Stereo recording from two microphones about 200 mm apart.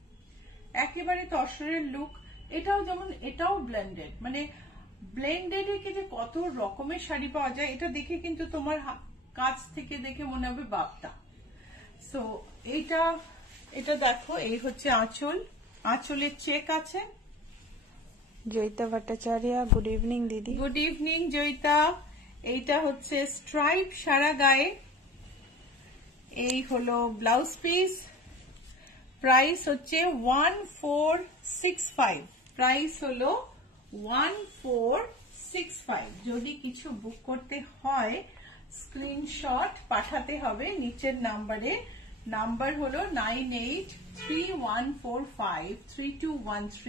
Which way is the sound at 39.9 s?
15° left (ahead or behind).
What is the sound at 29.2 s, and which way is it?
A woman's voice, 50° left (ahead or behind).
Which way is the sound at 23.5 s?
50° left (ahead or behind).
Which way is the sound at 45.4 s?
20° left (ahead or behind).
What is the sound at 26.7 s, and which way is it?
Speech, 45° left (ahead or behind).